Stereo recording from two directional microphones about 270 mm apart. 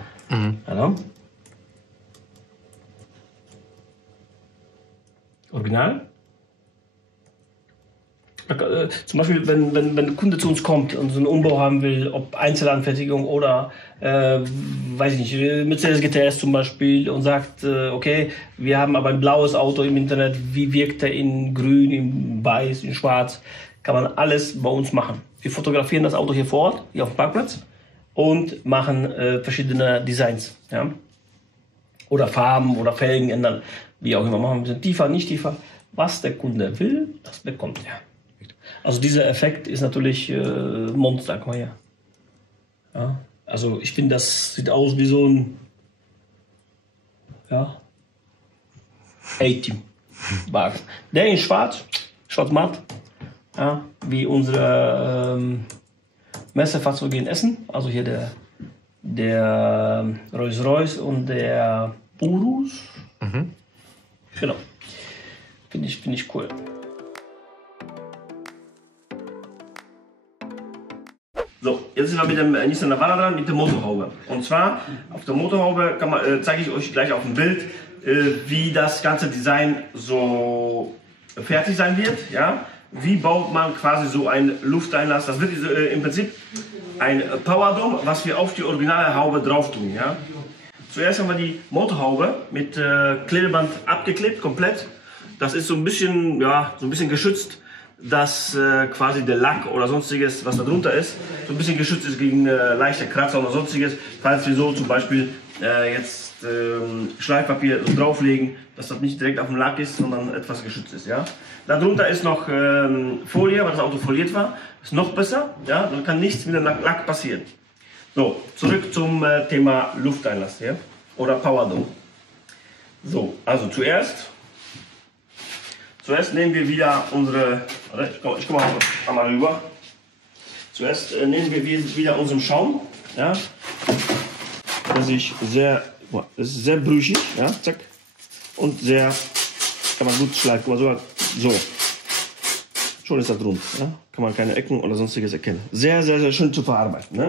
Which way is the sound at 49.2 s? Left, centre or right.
Centre.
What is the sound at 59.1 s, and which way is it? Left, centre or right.
Speech, centre.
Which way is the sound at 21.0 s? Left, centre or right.
Centre.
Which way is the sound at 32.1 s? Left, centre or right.
Centre.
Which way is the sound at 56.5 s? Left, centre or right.
Centre.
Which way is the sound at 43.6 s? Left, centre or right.
Left.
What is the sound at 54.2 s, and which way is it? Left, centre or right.
Speech, centre.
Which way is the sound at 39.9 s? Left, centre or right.
Centre.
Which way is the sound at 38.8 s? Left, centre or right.
Left.